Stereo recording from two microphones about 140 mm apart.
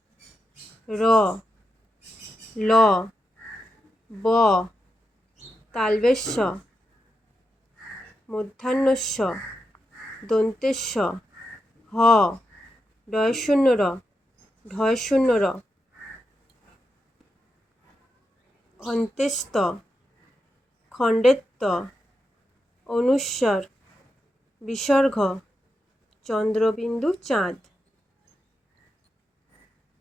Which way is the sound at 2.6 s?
Centre (ahead or behind).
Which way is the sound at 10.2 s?
5° left (ahead or behind).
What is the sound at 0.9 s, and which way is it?
Speech, 5° left (ahead or behind).